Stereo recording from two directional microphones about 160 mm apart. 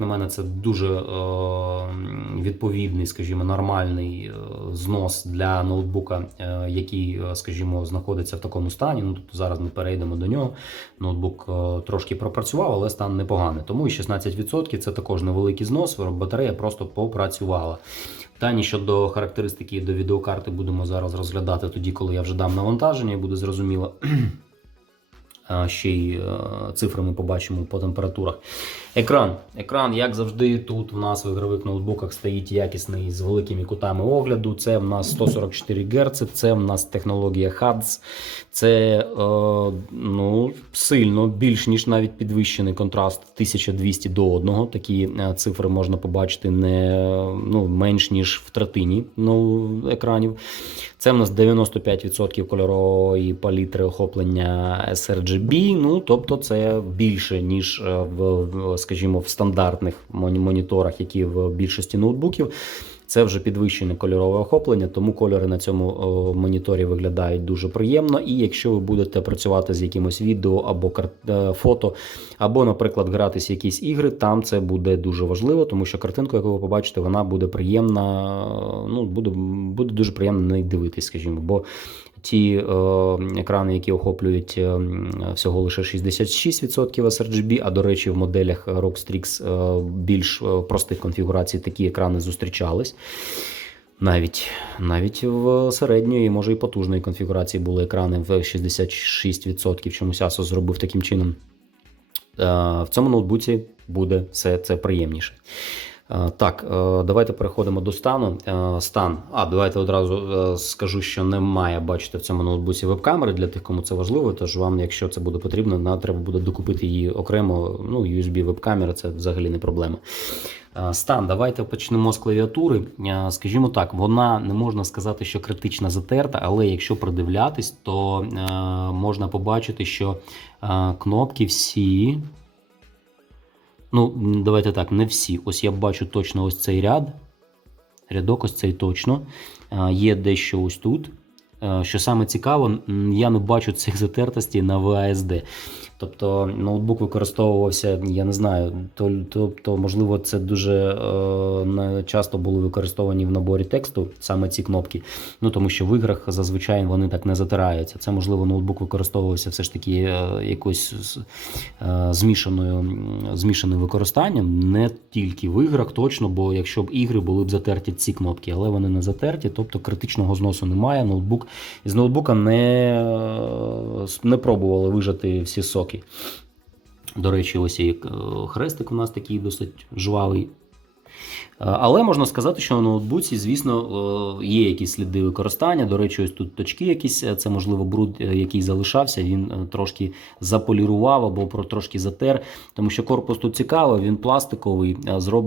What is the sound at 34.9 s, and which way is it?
Speech, 25° right (ahead or behind).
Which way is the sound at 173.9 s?
Centre (ahead or behind).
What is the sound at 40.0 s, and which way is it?
Speech, 20° right (ahead or behind).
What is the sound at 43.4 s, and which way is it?
Speech, 35° right (ahead or behind).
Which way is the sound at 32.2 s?
20° left (ahead or behind).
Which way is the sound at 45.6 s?
40° right (ahead or behind).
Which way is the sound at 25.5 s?
15° right (ahead or behind).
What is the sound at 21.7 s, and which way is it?
Speech, 20° right (ahead or behind).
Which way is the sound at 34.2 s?
10° right (ahead or behind).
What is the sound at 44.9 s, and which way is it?
Speech, 25° right (ahead or behind).